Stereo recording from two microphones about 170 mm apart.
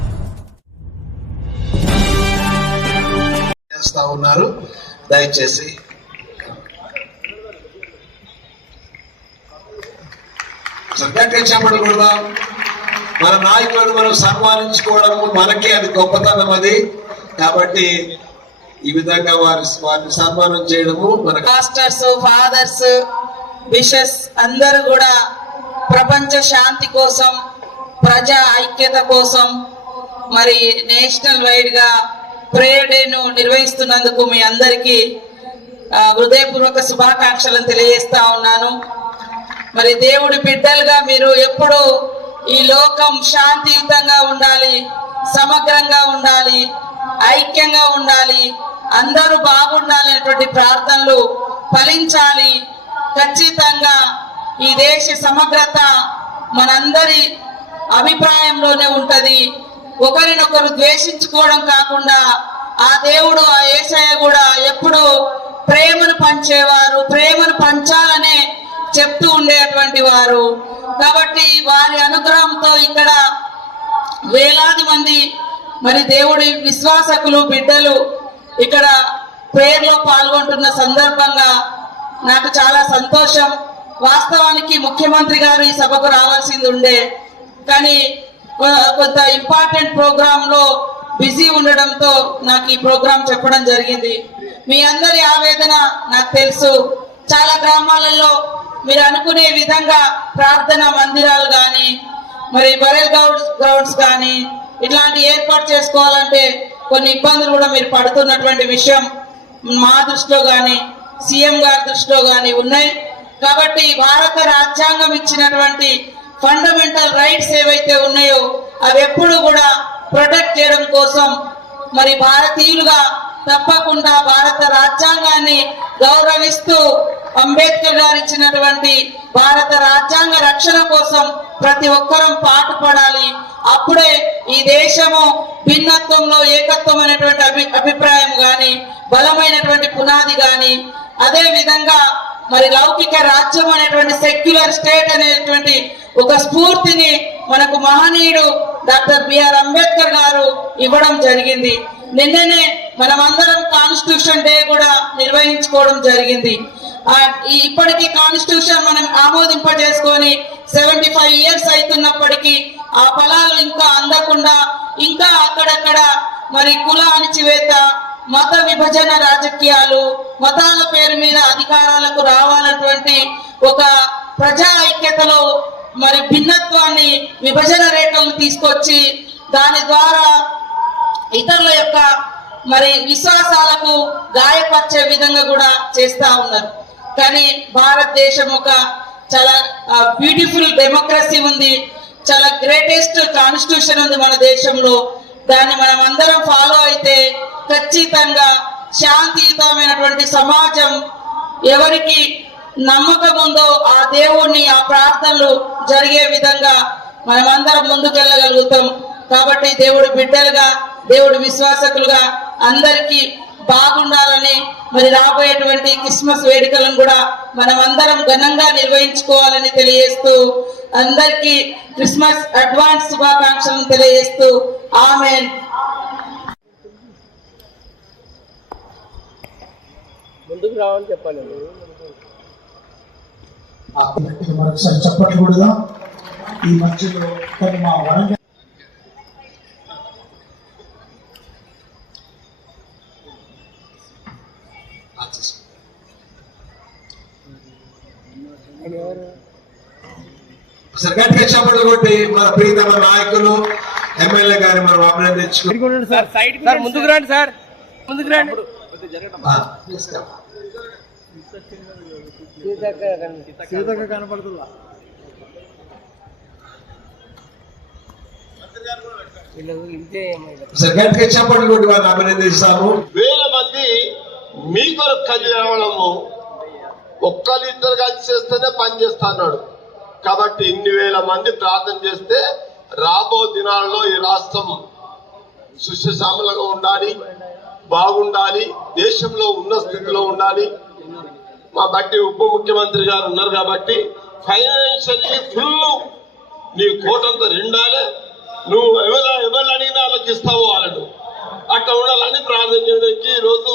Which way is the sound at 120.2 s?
75° right (ahead or behind).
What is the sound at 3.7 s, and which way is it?
Speech, 70° right (ahead or behind).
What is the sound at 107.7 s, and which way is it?
A man's voice, 70° right (ahead or behind).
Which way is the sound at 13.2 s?
80° right.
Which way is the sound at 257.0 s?
10° right (ahead or behind).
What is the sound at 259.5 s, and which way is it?
Speech, 90° right.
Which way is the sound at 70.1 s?
75° right (ahead or behind).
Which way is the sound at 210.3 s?
75° right (ahead or behind).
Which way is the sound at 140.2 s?
75° right (ahead or behind).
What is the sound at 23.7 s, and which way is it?
A man's voice, 75° right (ahead or behind).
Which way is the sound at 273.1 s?
Centre (ahead or behind).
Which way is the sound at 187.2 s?
70° right (ahead or behind).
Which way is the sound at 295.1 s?
Centre (ahead or behind).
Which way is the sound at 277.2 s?
5° right (ahead or behind).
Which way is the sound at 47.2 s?
70° right (ahead or behind).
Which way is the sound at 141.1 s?
70° right (ahead or behind).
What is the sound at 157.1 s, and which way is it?
Speech, 65° right (ahead or behind).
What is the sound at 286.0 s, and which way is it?
A man's voice, 5° right (ahead or behind).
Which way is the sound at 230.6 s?
35° right (ahead or behind).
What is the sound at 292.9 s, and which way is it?
A man's voice, centre (ahead or behind).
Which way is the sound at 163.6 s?
75° right (ahead or behind).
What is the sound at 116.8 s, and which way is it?
Speech, 75° right (ahead or behind).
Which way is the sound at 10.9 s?
85° right.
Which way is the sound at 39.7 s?
70° right (ahead or behind).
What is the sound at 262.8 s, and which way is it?
A man's voice, centre (ahead or behind).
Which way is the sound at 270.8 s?
80° right.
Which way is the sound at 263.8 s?
45° left (ahead or behind).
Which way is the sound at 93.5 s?
75° right (ahead or behind).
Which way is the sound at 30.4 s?
70° right (ahead or behind).